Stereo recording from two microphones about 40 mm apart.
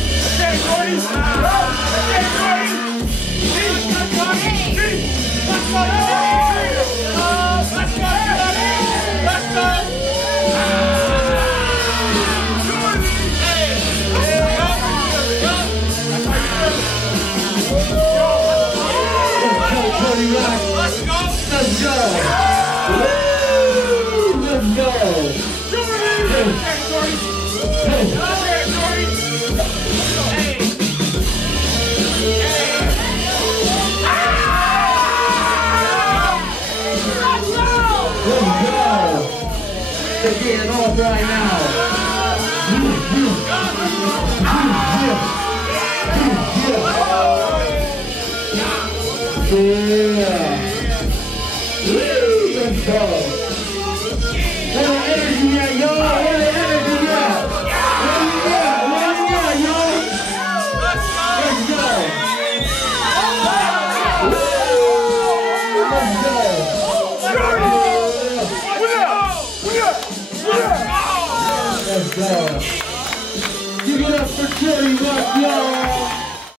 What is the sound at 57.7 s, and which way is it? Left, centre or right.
Music, right.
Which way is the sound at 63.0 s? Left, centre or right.
Centre.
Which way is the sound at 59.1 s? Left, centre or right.
Centre.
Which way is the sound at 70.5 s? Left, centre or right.
Centre.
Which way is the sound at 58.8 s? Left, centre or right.
Centre.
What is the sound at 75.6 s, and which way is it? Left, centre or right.
Music, centre.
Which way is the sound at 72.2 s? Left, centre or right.
Centre.